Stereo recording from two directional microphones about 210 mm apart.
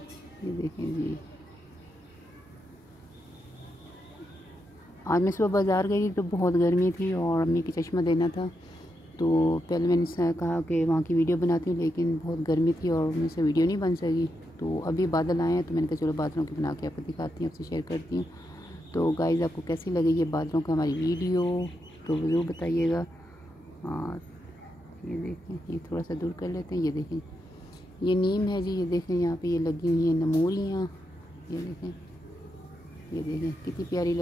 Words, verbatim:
ये देखें जी, आज मैं सुबह बाज़ार गई तो बहुत गर्मी थी और अम्मी की चश्मा देना था, तो पहले मैंने कहा कि वहाँ की वीडियो बनाती हूँ, लेकिन बहुत गर्मी थी और मुझसे वीडियो नहीं बन सकी। तो अभी बादल आए हैं तो मैंने कहा चलो बादलों की बना के आपको दिखाती हूँ, आपसे शेयर करती हूँ। तो गाइज़ आपको कैसी लगी ये बादलों का हमारी वीडियो तो ज़रूर बताइएगा। हाँ ये देखें, ये थोड़ा सा दूर कर लेते हैं। ये देखें ये नीम है जी, ये देखें यहाँ पे ये लगी हुई हैं नमूरियाँ, ये देखें ये देखें कितनी प्यारी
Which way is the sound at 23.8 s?
10° left (ahead or behind).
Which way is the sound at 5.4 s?
15° left (ahead or behind).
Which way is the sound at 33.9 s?
15° left (ahead or behind).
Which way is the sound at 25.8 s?
20° left (ahead or behind).